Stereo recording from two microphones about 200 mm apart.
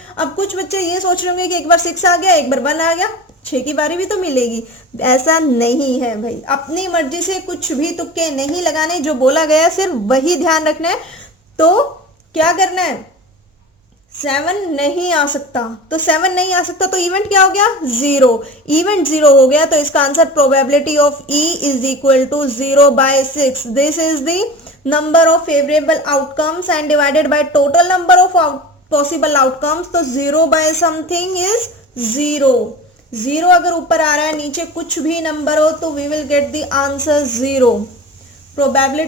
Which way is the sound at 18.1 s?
30° left (ahead or behind).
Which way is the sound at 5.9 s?
5° left (ahead or behind).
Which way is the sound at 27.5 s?
25° left (ahead or behind).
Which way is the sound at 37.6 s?
25° left (ahead or behind).